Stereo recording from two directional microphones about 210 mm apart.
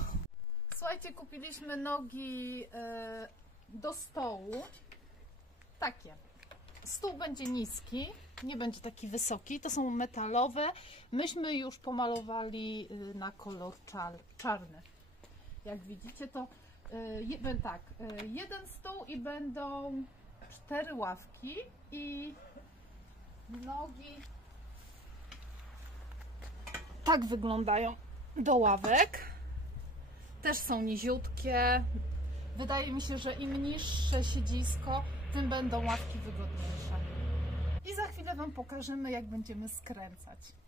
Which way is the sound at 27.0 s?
20° right (ahead or behind).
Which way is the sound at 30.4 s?
45° right (ahead or behind).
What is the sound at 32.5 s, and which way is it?
A woman's voice, 20° right (ahead or behind).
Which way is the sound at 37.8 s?
15° right (ahead or behind).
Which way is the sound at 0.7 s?
10° left (ahead or behind).